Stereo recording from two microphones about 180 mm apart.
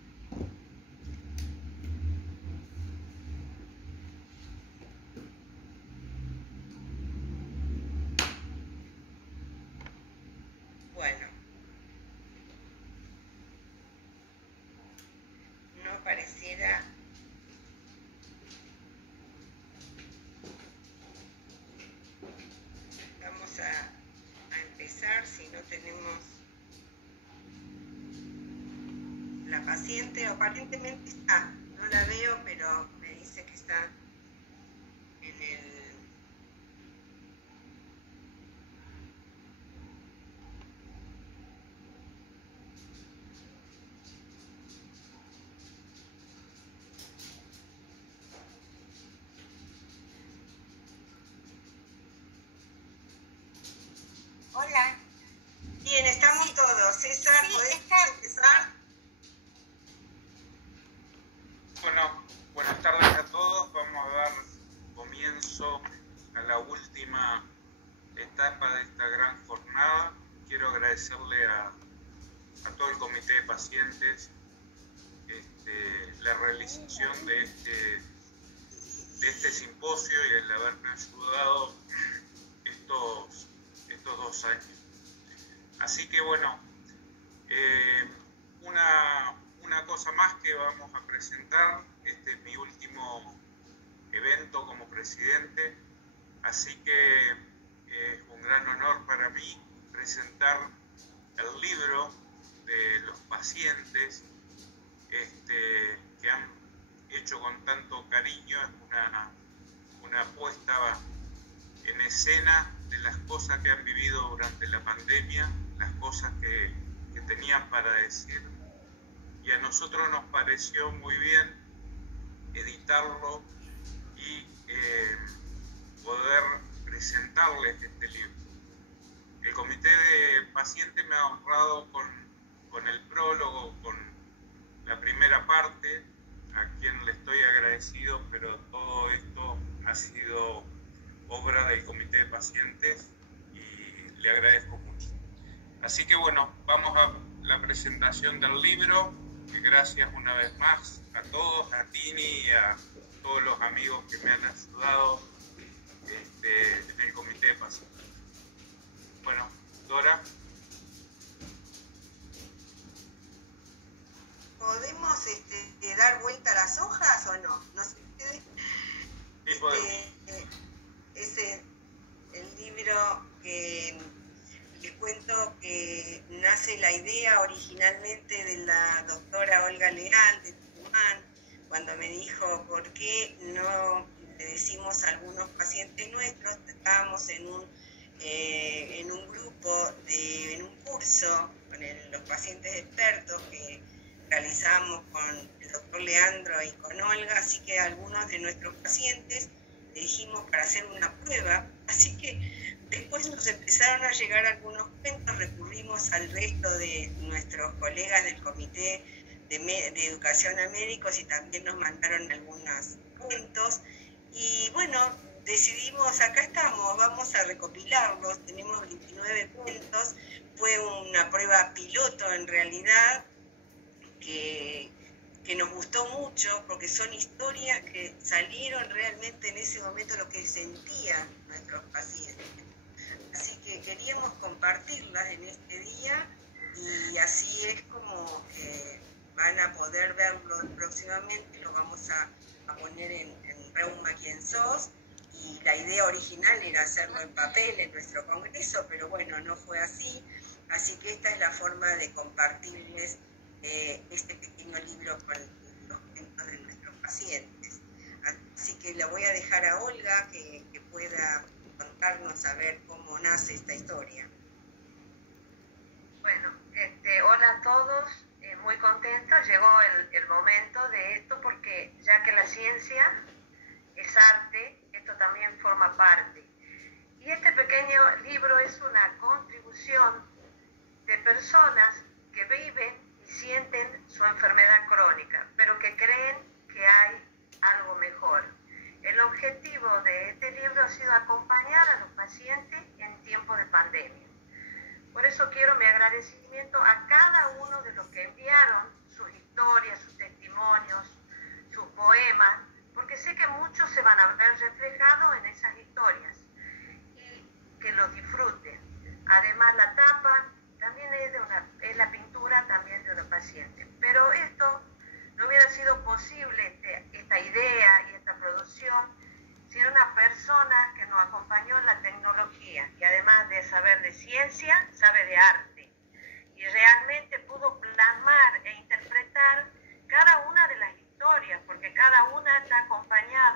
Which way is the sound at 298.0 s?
50° left (ahead or behind).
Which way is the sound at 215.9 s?
50° left (ahead or behind).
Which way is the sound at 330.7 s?
45° left (ahead or behind).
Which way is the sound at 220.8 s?
45° left (ahead or behind).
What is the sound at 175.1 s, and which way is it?
A woman's voice, 40° right (ahead or behind).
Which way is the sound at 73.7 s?
40° left (ahead or behind).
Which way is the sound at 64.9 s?
35° left (ahead or behind).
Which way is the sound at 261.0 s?
20° right (ahead or behind).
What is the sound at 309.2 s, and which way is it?
Speech, 45° left (ahead or behind).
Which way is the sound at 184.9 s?
40° right (ahead or behind).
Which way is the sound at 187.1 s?
40° right (ahead or behind).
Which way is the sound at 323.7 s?
45° left (ahead or behind).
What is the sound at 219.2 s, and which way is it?
A man's voice, 40° right (ahead or behind).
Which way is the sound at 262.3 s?
25° right (ahead or behind).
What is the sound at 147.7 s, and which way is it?
A man's voice, 25° right (ahead or behind).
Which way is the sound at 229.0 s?
50° left (ahead or behind).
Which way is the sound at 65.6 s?
35° left (ahead or behind).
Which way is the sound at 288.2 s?
50° left (ahead or behind).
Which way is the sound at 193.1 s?
55° left (ahead or behind).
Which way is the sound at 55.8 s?
35° left (ahead or behind).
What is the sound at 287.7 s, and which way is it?
Telephone, 45° left (ahead or behind).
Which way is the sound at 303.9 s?
45° left (ahead or behind).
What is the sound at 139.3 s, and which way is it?
Vehicle, 40° left (ahead or behind).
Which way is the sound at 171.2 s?
25° right (ahead or behind).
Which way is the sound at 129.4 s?
35° left (ahead or behind).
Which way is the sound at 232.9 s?
15° right (ahead or behind).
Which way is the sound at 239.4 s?
15° right (ahead or behind).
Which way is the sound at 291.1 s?
45° left (ahead or behind).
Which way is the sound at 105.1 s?
35° left (ahead or behind).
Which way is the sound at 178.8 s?
45° left (ahead or behind).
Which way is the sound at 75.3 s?
35° left (ahead or behind).